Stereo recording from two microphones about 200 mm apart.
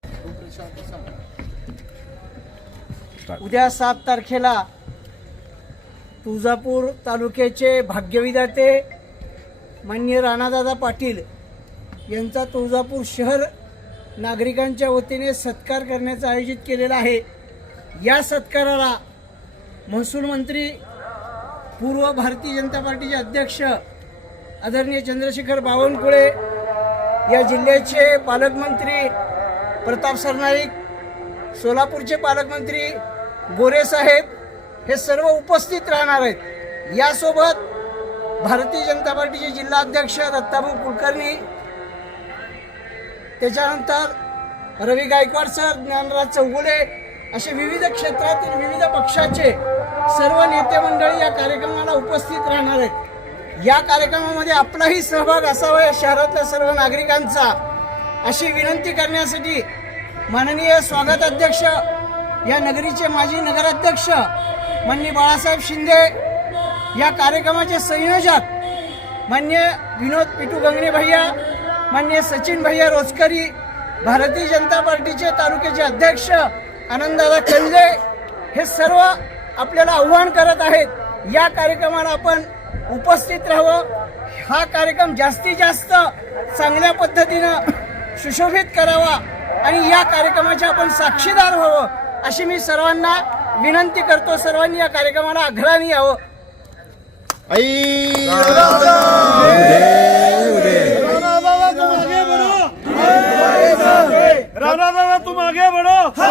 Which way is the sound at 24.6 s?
55° left (ahead or behind).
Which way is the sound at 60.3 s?
15° left (ahead or behind).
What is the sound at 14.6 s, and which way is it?
A man's voice, 50° left (ahead or behind).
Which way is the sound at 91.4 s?
10° left (ahead or behind).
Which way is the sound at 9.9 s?
10° left (ahead or behind).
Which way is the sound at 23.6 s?
80° left.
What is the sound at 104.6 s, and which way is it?
Speech, 5° right (ahead or behind).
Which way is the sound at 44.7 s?
25° right (ahead or behind).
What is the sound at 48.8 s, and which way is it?
A man's voice, 55° right (ahead or behind).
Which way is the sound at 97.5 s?
25° right (ahead or behind).